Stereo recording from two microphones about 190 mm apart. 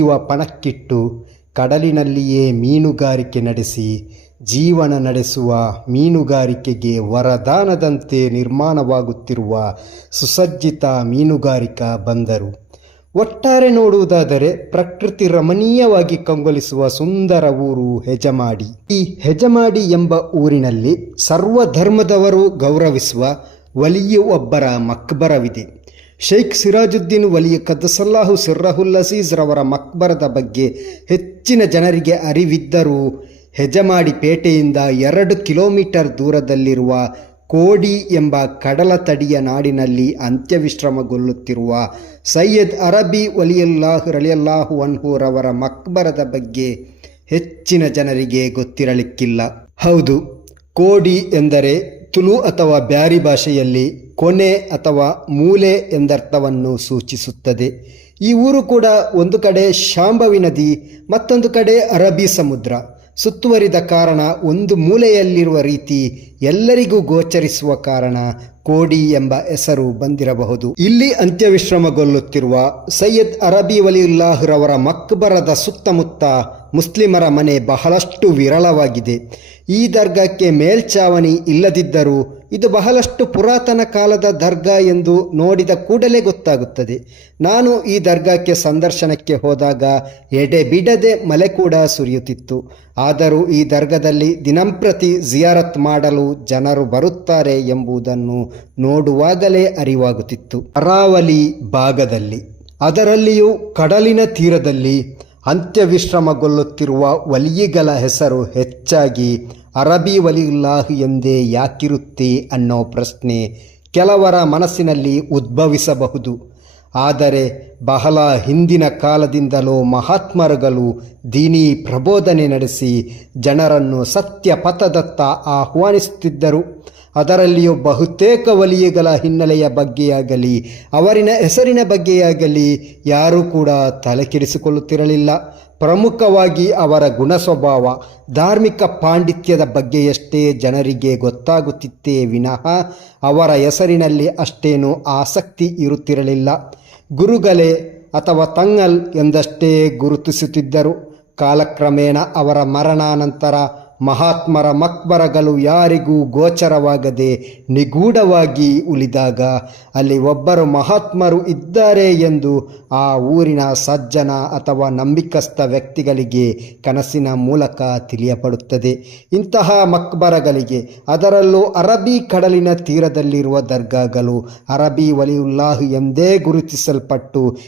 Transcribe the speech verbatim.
ಜೀವ ಪಣಕ್ಕಿಟ್ಟು ಕಡಲಿನಲ್ಲಿಯೇ ಮೀನುಗಾರಿಕೆ ನಡೆಸಿ ಜೀವನ ನಡೆಸುವ ಮೀನುಗಾರಿಕೆಗೆ ವರದಾನದಂತೆ ನಿರ್ಮಾಣವಾಗುತ್ತಿರುವ ಸುಸಜ್ಜಿತ ಮೀನುಗಾರಿಕಾ ಬಂದರು. ಒಟ್ಟಾರೆ ನೋಡುವುದಾದರೆ ಪ್ರಕೃತಿ ರಮಣೀಯವಾಗಿ ಕಂಗೊಳಿಸುವ ಸುಂದರ ಊರು ಹೆಜಮಾಡಿ. ಈ ಹೆಜಮಾಡಿ ಎಂಬ ಊರಿನಲ್ಲಿ ಸರ್ವಧರ್ಮದವರು ಗೌರವಿಸುವ ವಲಿಯು ಒಬ್ಬರ ಮಕ್ಬರವಿದೆ. ಶೇಖ್ ಸಿರಾಜುದ್ದೀನ್ ವಲಿ ಕದ್ದಸಲ್ಲಾಹು ಸಿರ್ರಹುಲ್ ಅಜೀಜ್ ರವರ ಮಕ್ಬರದ ಬಗ್ಗೆ ಹೆಚ್ಚಿನ ಜನರಿಗೆ ಅರಿವಿದ್ದರೂ ಹೆಜಮಾಡಿ ಪೇಟೆಯಿಂದ ಎರಡು ಕಿಲೋಮೀಟರ್ ದೂರದಲ್ಲಿರುವ ಕೋಡಿ ಎಂಬ ಕಡಲ ತಡಿಯ ನಾಡಿನಲ್ಲಿ ಅಂತ್ಯವಿಶ್ರಮಗೊಳ್ಳುತ್ತಿರುವ ಸೈಯದ್ ಅರಬಿ ವಲಿಯಲ್ಲಾಹ್ ರಲಿಯಲ್ಲಾಹು ಅನ್ಹು ರವರ ಮಕ್ಬರದ ಬಗ್ಗೆ ಹೆಚ್ಚಿನ ಜನರಿಗೆ ಗೊತ್ತಿರಲಿಕ್ಕಿಲ್ಲ. ಹೌದು, ಕೋಡಿ ಎಂದರೆ ತುಳು ಅಥವಾ ಬ್ಯಾರಿ ಭಾಷೆಯಲ್ಲಿ ಕೊನೆ ಅಥವಾ ಮೂಲೆ ಎಂದರ್ಥವನ್ನು ಸೂಚಿಸುತ್ತದೆ. ಈ ಊರು ಕೂಡ ಒಂದು ಕಡೆ ಶಾಂಭವಿ ನದಿ, ಮತ್ತೊಂದು ಕಡೆ ಅರಬ್ಬಿ ಸಮುದ್ರ ಸುತ್ತುವರಿದ ಕಾರಣ ಒಂದು ಮೂಲೆಯಲ್ಲಿರುವ ರೀತಿ ಎಲ್ಲರಿಗೂ ಗೋಚರಿಸುವ ಕಾರಣ ಕೋಡಿ ಎಂಬ ಹೆಸರು ಬಂದಿರಬಹುದು. ಇಲ್ಲಿ ಅಂತ್ಯವಿಶ್ರಮಗೊಳ್ಳುತ್ತಿರುವ ಸೈಯದ್ ಅರಬಿ ವಲಿಯುಲ್ಲಾಹ್ ರವರ ಮಕ್ಬರದ ಸುತ್ತಮುತ್ತ ಮುಸ್ಲಿಮರ ಮನೆ ಬಹಳಷ್ಟು ವಿರಳವಾಗಿದೆ. ಈ ದರ್ಗಾಕ್ಕೆ ಮೇಲ್ಛಾವಣಿ ಇಲ್ಲದಿದ್ದರೂ ಇದು ಬಹಳಷ್ಟು ಪುರಾತನ ಕಾಲದ ದರ್ಗಾ ಎಂದು ನೋಡಿದ ಕೂಡಲೇ ಗೊತ್ತಾಗುತ್ತದೆ. ನಾನು ಈ ದರ್ಗಾಕ್ಕೆ ಸಂದರ್ಶನಕ್ಕೆ ಹೋದಾಗ ಎಡೆ ಬಿಡದೆ ಮಳೆ ಕೂಡ ಸುರಿಯುತ್ತಿತ್ತು. ಆದರೂ ಈ ದರ್ಗಾದಲ್ಲಿ ದಿನಂಪ್ರತಿ ಜಿಯಾರತ್ ಮಾಡಲು ಜನರು ಬರುತ್ತಾರೆ ಎಂಬುದನ್ನು ನೋಡುವಾಗಲೇ ಅರಿವಾಗುತ್ತಿತ್ತು. ಅರಾವಲಿ ಭಾಗದಲ್ಲಿ, ಅದರಲ್ಲಿಯೂ ಕಡಲಿನ ತೀರದಲ್ಲಿ ಅಂತ್ಯವಿಶ್ರಮಗೊಳ್ಳುತ್ತಿರುವ ವಲಿಯಿಗಳ ಹೆಸರು ಹೆಚ್ಚಾಗಿ ಅರಬಿ ವಲಿಯುಲ್ಲಾಹ್ ಎಂದೇ ಯಾಕಿರುತ್ತೆ ಅನ್ನೋ ಪ್ರಶ್ನೆ ಕೆಲವರ ಮನಸ್ಸಿನಲ್ಲಿ ಉದ್ಭವಿಸಬಹುದು. ಆದರೆ ಬಹಳ ಹಿಂದಿನ ಕಾಲದಿಂದಲೂ ಮಹಾತ್ಮರುಗಳು ದೀನೀ ಪ್ರಬೋಧನೆ ನಡೆಸಿ ಜನರನ್ನು ಸತ್ಯ ಪಥದತ್ತ ಆಹ್ವಾನಿಸುತ್ತಿದ್ದರು. ಅದರಲ್ಲಿಯೂ ಬಹುತೇಕ ವಲಿಯುಗಳ ಹಿನ್ನೆಲೆಯ ಬಗ್ಗೆಯಾಗಲಿ ಅವರಿನ ಹೆಸರಿನ ಬಗ್ಗೆಯಾಗಲಿ ಯಾರೂ ಕೂಡ ತಲೆಕೆಡಿಸಿಕೊಳ್ಳುತ್ತಿರಲಿಲ್ಲ. ಪ್ರಮುಖವಾಗಿ ಅವರ ಗುಣ ಸ್ವಭಾವ, ಧಾರ್ಮಿಕ ಪಾಂಡಿತ್ಯದ ಬಗ್ಗೆಯಷ್ಟೇ ಜನರಿಗೆ ಗೊತ್ತಾಗುತ್ತಿತ್ತೇ ವಿನಃ ಅವರ ಹೆಸರಿನಲ್ಲಿ ಅಷ್ಟೇನೂ ಆಸಕ್ತಿ ಇರುತ್ತಿರಲಿಲ್ಲ. ಗುರುಗಳೇ ಅಥವಾ ತಂಗಲ್ ಎಂದಷ್ಟೇ ಗುರುತಿಸುತ್ತಿದ್ದರು. ಕಾಲಕ್ರಮೇಣ ಅವರ ಮರಣಾನಂತರ ಮಹಾತ್ಮರ ಮಕ್ಬರಗಳು ಯಾರಿಗೂ ಗೋಚರವಾಗದೆ ನಿಗೂಢವಾಗಿ ಉಳಿದಾಗ ಅಲ್ಲಿ ಒಬ್ಬರು ಮಹಾತ್ಮರು ಇದ್ದಾರೆ ಎಂದು ಆ ಊರಿನ ಸಜ್ಜನ ಅಥವಾ ನಂಬಿಕಸ್ಥ ವ್ಯಕ್ತಿಗಳಿಗೆ ಕನಸಿನ ಮೂಲಕ ತಿಳಿಯಪಡುತ್ತದೆ. ಇಂತಹ ಮಕ್ಬರಗಳಿಗೆ, ಅದರಲ್ಲೂ ಅರಬ್ಬಿ ಕಡಲಿನ ತೀರದಲ್ಲಿರುವ ದರ್ಗಾಗಳು ಅರಬಿ ವಲಿಯುಲ್ಲಾಹ್ ಎಂದೇ ಗುರುತಿಸಲ್ಪಟ್ಟು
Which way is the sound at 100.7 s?
30° right (ahead or behind).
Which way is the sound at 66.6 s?
45° right (ahead or behind).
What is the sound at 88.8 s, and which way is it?
Speech, 40° right (ahead or behind).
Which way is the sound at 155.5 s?
35° right (ahead or behind).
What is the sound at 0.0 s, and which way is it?
Speech, 35° right (ahead or behind).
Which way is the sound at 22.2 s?
40° right (ahead or behind).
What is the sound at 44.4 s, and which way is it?
A man's voice, 40° right (ahead or behind).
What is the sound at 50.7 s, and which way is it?
A man's voice, 40° right (ahead or behind).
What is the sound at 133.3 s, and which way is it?
A man's voice, 35° right (ahead or behind).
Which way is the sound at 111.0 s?
30° right (ahead or behind).